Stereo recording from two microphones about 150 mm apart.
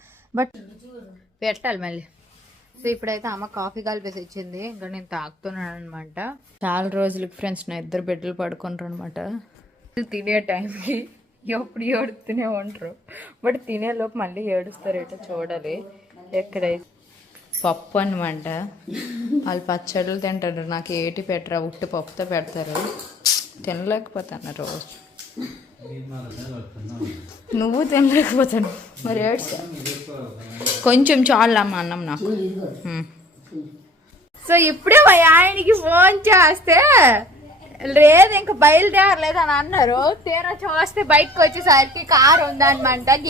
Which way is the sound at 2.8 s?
15° right (ahead or behind).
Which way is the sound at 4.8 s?
5° right (ahead or behind).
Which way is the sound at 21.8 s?
20° left (ahead or behind).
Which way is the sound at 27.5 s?
20° left (ahead or behind).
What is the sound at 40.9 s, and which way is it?
A woman's voice, 10° right (ahead or behind).